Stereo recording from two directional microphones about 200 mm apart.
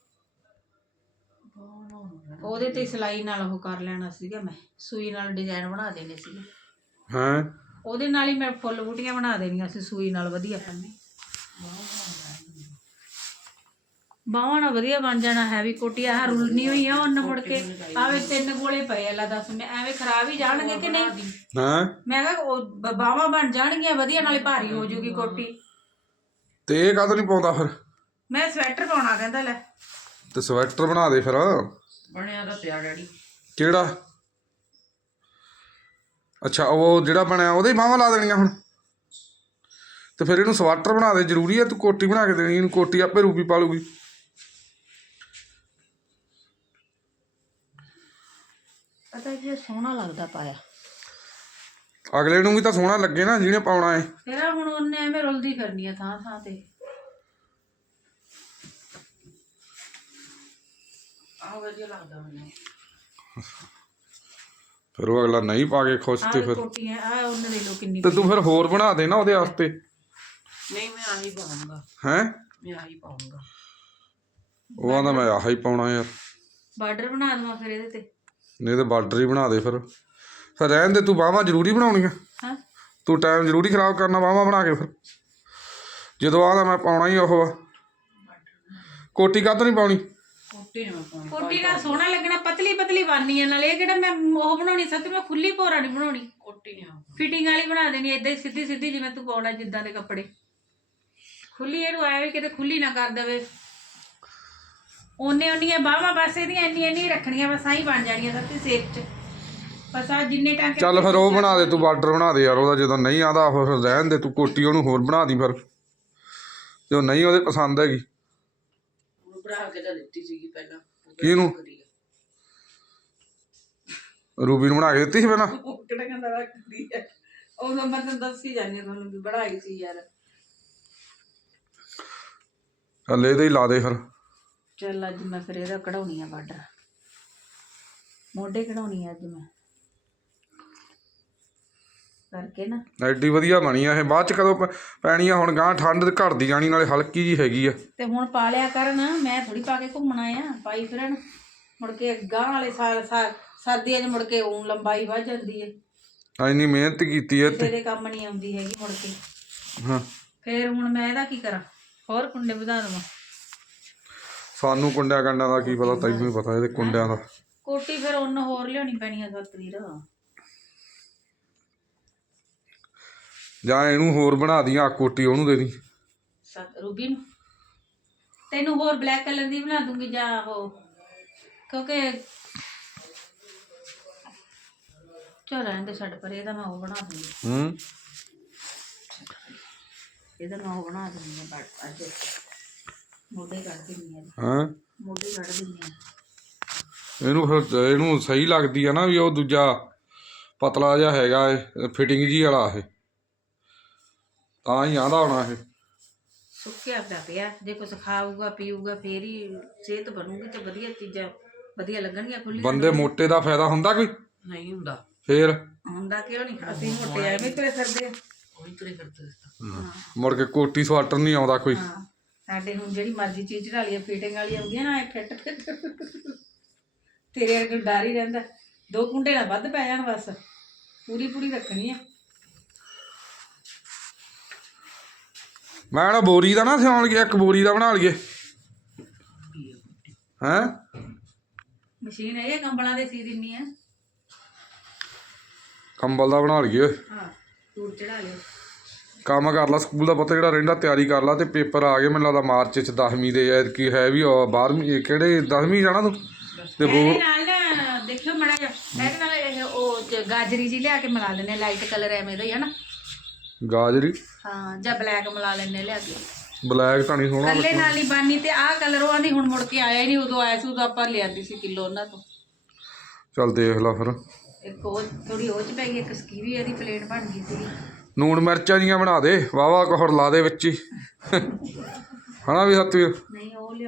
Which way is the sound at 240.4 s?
Centre (ahead or behind).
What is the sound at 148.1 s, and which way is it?
A man's voice, 15° right (ahead or behind).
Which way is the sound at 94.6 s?
55° right (ahead or behind).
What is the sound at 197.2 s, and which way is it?
Speech, 10° right (ahead or behind).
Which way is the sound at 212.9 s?
5° right (ahead or behind).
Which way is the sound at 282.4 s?
Centre (ahead or behind).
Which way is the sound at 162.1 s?
25° right (ahead or behind).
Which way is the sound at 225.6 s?
10° right (ahead or behind).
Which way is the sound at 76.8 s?
55° right (ahead or behind).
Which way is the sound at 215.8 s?
50° right (ahead or behind).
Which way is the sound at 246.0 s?
10° right (ahead or behind).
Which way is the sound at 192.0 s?
50° left (ahead or behind).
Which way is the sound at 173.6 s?
10° right (ahead or behind).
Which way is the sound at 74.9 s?
Centre (ahead or behind).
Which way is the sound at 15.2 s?
15° right (ahead or behind).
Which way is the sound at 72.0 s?
Centre (ahead or behind).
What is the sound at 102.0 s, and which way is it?
A woman's voice, 50° right (ahead or behind).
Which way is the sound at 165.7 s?
10° right (ahead or behind).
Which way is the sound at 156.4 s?
10° right (ahead or behind).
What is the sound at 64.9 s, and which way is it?
Speech, 5° right (ahead or behind).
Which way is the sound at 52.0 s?
5° right (ahead or behind).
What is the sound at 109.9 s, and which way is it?
A woman's voice, 15° right (ahead or behind).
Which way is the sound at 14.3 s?
45° right (ahead or behind).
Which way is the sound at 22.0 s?
15° right (ahead or behind).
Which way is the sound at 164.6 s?
10° right (ahead or behind).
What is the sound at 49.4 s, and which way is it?
Speech, 20° right (ahead or behind).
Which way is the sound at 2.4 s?
5° left (ahead or behind).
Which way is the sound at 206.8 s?
50° right (ahead or behind).